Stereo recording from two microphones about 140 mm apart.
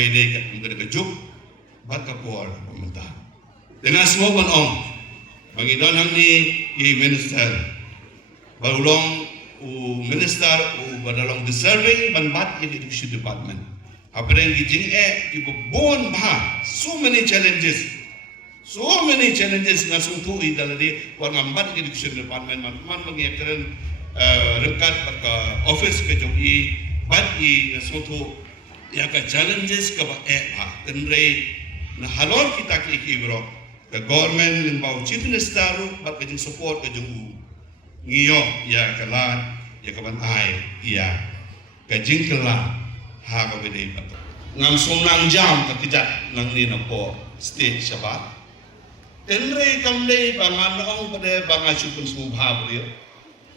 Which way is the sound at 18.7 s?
80° left.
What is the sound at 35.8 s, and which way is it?
A man's voice, 80° left.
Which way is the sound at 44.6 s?
60° left (ahead or behind).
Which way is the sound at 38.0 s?
80° left.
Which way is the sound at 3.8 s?
75° left (ahead or behind).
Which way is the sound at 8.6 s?
75° left (ahead or behind).